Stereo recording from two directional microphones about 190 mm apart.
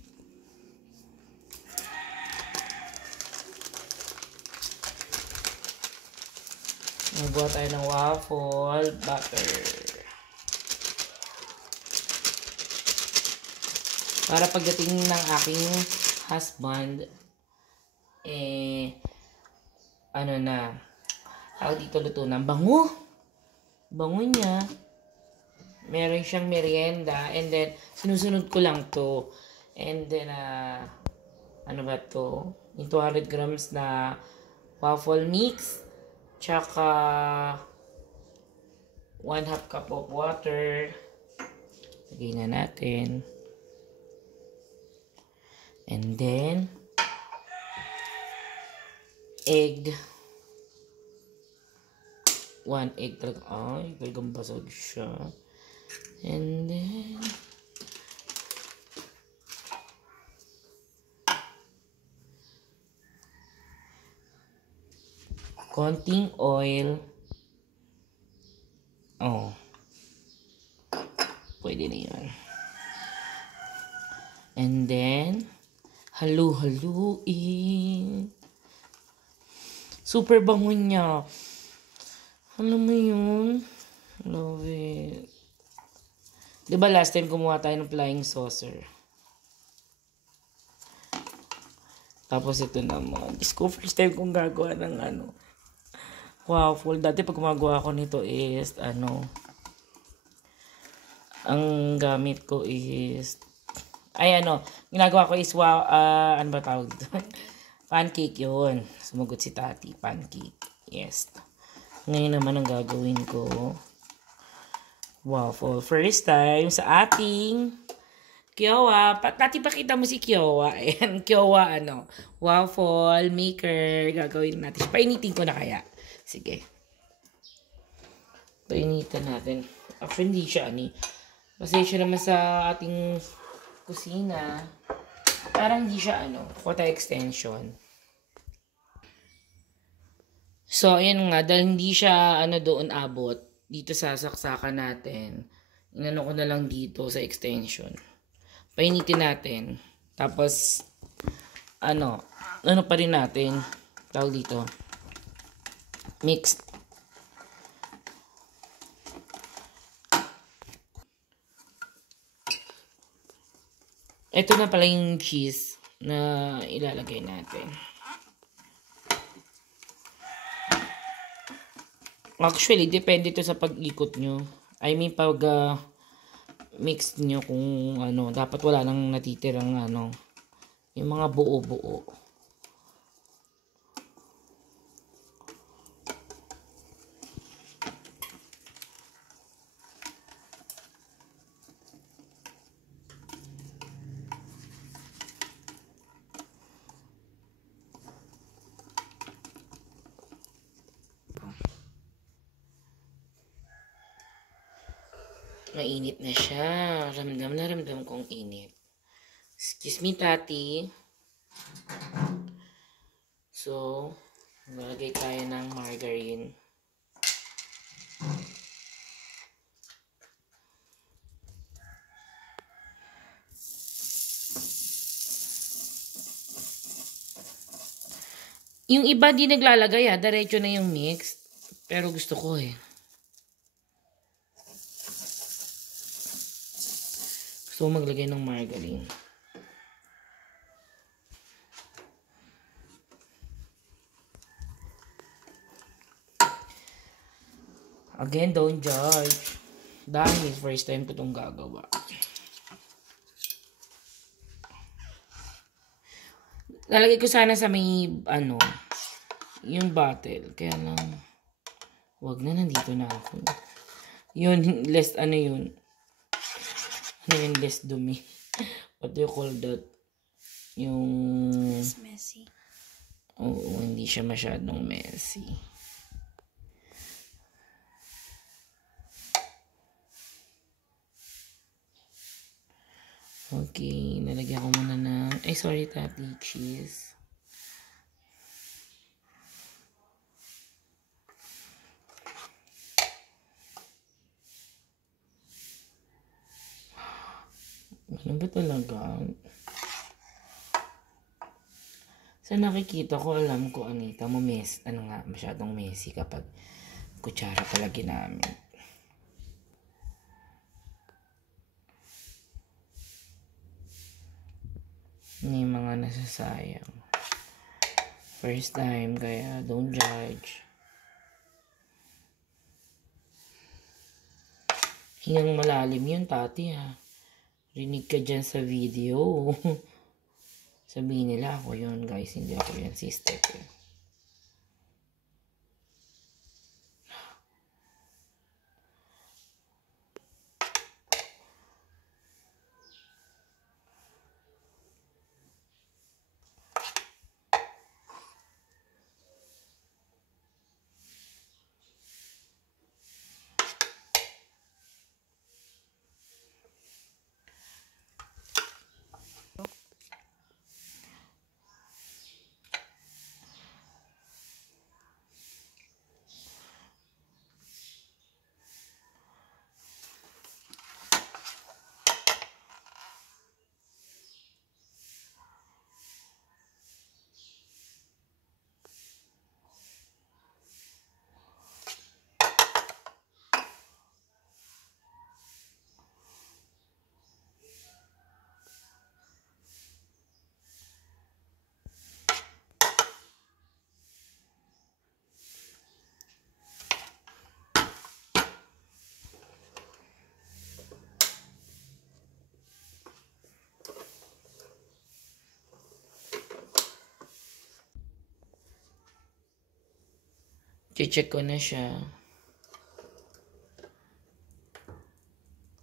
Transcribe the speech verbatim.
Magawa tayo ng waffle butter. Para pagdating ng aking husband, eh, ano na, tawag dito luto na, bango. Bango niya. Meron siyang merienda. And then, sinusunod ko lang to. And then, uh, ano ba to? Yung two hundred grams na waffle mix. Tsaka, one half cup of water. Lagay na natin. And then, egg. One egg talaga. Ay, talagang basag siya. And then, konting oil. Oh. Pwede na yun. And then, halu-haluin. Super bango niya. Alam mo yun? Love it. Diba last time kumuha tayo ng flying saucer? Tapos ito naman. Diyos ko, first time kong gagawa ng ano. Waffle. Dati pag gumagawa ko nito is, ano, ang gamit ko is, ay ano, ginagawa ko is, wow, uh, ano ba tawag dito? Pancake yun. Sumagot si Tati. Pancake. Yes. Ngayon naman ang gagawin ko, waffle. First time sa ating Kiowa. Tati, pakita mo si Kiowa. Ayan, Kiowa, ano, waffle maker. Gagawin natin. Painitin ko na kaya. Sige. Painitan natin. Actually, hindi siya, ani. Pasensya naman sa ating kusina. Parang hindi siya, ano, kuha extension. So, ayan nga, dahil hindi siya, ano, doon abot, dito sa saksakan natin, inano ko na lang dito sa extension. Painitin natin. Tapos, ano, ano pa rin natin, tawag dito, mixed. Ito na pala yung cheese na ilalagay natin. Actually, depende to sa pag-ikot nyo. I mean, pag uh, mix nyo kung ano, dapat wala nang natitirang ano, yung mga buo-buo. Mainit na siya. Ramdam na ramdam kong init. Excuse me, Tati. So, magagay tayo ng margarine. Yung iba di naglalagay ah, diretso na yung mix. Pero gusto ko eh. Gusto ko maglagay ng margarine. Again, don't judge. Dahil first time ko itong gagawa. Lalagay ko sana sa may, ano, yung bottle. Kaya lang, wag na, nandito na ako. Yun, less, ano yun? Ano yun, less dumi. What do you call that? Yung... Less messy. Oo, hindi siya masyadong messy. Okay, nalagyan ko muna ng... Ay, sorry, Tati. Cheese. Ano ba talaga? Sa nakikita ko, alam ko, Anita, mo mess, ano nga, masyadong messy kapag kutsara pala ginamit. May mga nasasayang. First time, kaya don't judge. Hingang malalim yun, Tati, ha. Rinig ka dyan sa video. Sabihin nila ako yun, guys. Hindi ako yan, si Step. Eh. Check ko na siya.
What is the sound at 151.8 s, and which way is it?
Speech, 35° right (ahead or behind).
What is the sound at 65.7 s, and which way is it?
Speech, 30° right (ahead or behind).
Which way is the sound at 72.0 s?
40° right (ahead or behind).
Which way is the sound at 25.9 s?
45° right (ahead or behind).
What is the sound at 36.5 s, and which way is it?
Speech, 40° right (ahead or behind).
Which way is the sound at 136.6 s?
45° right (ahead or behind).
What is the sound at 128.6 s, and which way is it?
Speech, 35° right (ahead or behind).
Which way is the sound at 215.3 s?
45° right (ahead or behind).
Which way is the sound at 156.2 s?
35° right (ahead or behind).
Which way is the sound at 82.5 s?
40° right (ahead or behind).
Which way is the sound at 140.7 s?
55° right (ahead or behind).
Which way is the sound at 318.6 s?
40° right (ahead or behind).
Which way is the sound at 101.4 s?
30° right (ahead or behind).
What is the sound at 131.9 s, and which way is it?
A woman's voice, 45° right (ahead or behind).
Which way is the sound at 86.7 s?
35° right (ahead or behind).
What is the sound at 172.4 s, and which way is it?
Speech, 35° right (ahead or behind).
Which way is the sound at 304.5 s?
40° right (ahead or behind).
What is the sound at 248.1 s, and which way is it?
Speech, 45° right (ahead or behind).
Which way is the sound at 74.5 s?
40° right (ahead or behind).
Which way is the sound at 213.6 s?
40° right (ahead or behind).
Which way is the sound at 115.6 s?
30° right (ahead or behind).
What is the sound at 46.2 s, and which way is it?
Dishes, 40° right (ahead or behind).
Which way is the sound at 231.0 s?
55° right (ahead or behind).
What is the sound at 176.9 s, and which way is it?
Speech, 35° right (ahead or behind).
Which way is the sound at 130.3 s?
40° right (ahead or behind).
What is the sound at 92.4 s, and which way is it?
Speech, 40° right (ahead or behind).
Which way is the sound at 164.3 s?
45° right (ahead or behind).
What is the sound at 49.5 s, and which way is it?
Speech, 40° right (ahead or behind).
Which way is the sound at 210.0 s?
50° right (ahead or behind).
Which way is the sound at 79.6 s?
35° right (ahead or behind).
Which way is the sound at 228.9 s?
55° right (ahead or behind).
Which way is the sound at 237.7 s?
55° right (ahead or behind).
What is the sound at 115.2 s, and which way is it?
Speech, 30° right (ahead or behind).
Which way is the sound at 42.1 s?
40° right (ahead or behind).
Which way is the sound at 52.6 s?
40° right (ahead or behind).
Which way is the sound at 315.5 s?
45° right (ahead or behind).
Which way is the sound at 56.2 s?
45° right (ahead or behind).